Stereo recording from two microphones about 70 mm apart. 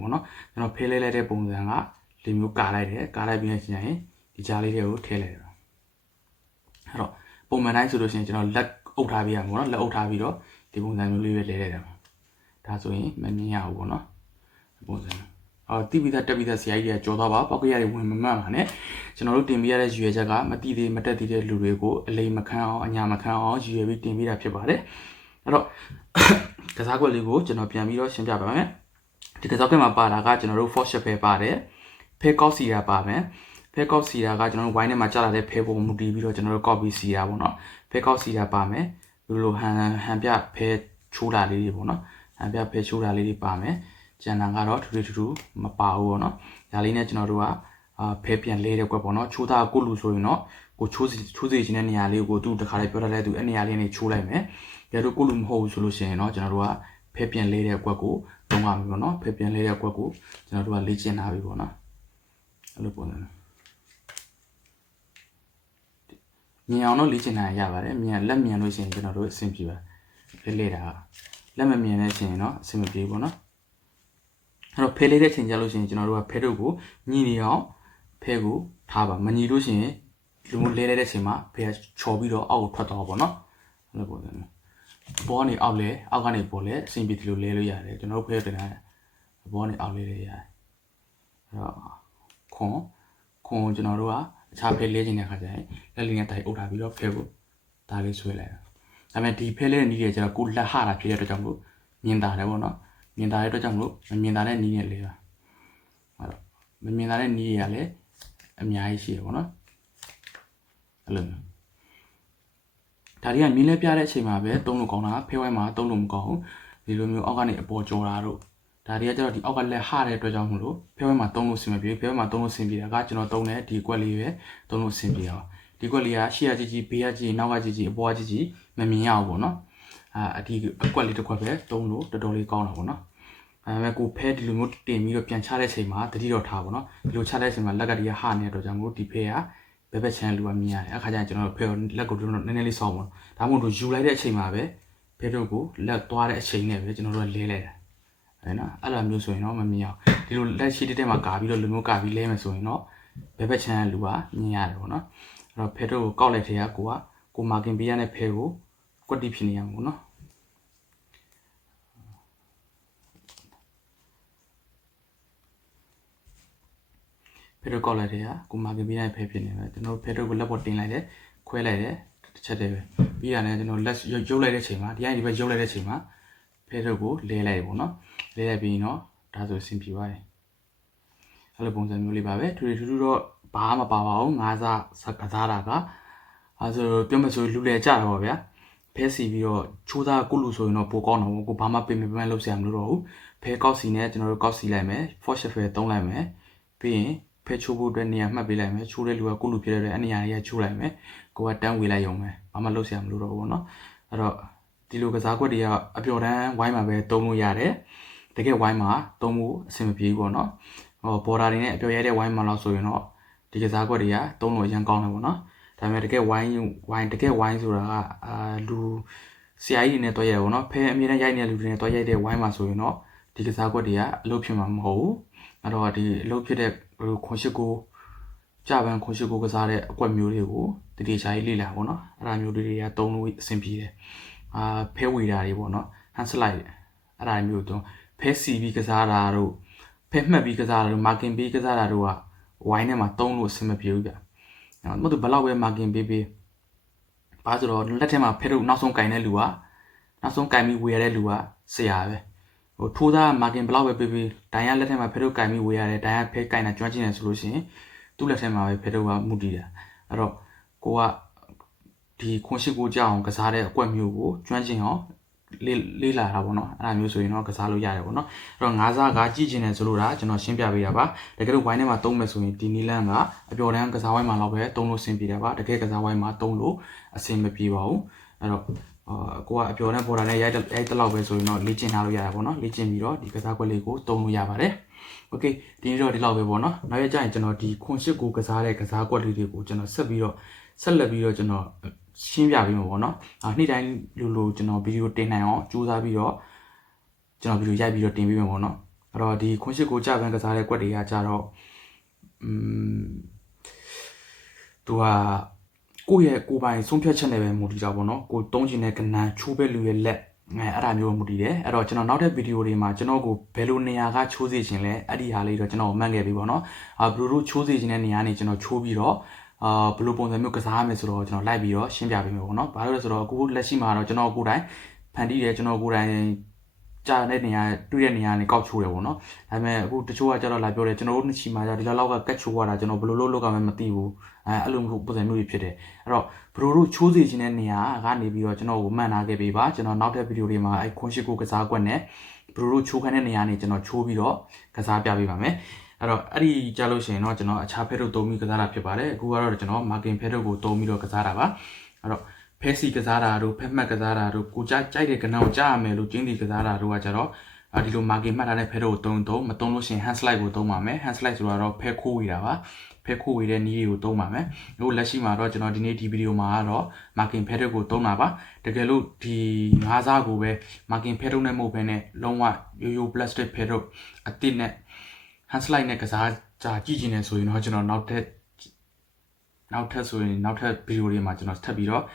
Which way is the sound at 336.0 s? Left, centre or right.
Left.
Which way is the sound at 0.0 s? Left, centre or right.
Centre.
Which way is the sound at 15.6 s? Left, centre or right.
Left.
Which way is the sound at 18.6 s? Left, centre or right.
Left.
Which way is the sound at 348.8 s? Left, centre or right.
Centre.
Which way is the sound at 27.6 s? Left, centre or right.
Left.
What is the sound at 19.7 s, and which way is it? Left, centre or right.
Speech, centre.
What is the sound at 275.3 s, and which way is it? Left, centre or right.
Speech, left.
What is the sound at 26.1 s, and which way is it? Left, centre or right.
Speech, centre.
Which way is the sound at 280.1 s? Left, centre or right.
Left.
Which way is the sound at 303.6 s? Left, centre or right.
Left.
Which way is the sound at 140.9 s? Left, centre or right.
Centre.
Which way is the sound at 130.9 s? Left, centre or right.
Centre.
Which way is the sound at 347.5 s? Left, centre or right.
Centre.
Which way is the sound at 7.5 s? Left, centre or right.
Left.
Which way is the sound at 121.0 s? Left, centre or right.
Left.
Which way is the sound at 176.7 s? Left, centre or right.
Centre.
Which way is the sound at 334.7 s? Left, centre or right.
Left.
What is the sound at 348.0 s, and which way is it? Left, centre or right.
Speech, left.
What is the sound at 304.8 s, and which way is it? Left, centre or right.
Speech, left.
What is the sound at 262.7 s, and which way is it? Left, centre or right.
Speech, centre.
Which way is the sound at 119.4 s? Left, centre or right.
Centre.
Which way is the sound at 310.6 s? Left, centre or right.
Left.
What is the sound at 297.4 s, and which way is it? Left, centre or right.
Speech, left.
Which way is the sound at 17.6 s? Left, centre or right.
Left.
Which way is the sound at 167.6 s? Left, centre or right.
Left.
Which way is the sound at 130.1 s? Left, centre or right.
Centre.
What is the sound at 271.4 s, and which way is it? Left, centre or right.
Speech, left.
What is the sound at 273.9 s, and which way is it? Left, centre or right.
Speech, centre.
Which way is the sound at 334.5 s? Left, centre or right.
Left.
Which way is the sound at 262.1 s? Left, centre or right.
Centre.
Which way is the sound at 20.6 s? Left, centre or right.
Left.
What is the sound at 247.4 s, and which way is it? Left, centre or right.
Speech, centre.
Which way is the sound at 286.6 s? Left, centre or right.
Centre.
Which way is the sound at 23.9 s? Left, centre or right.
Left.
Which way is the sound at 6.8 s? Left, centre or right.
Left.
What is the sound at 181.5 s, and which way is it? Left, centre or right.
Speech, centre.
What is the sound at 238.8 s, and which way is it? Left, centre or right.
Speech, centre.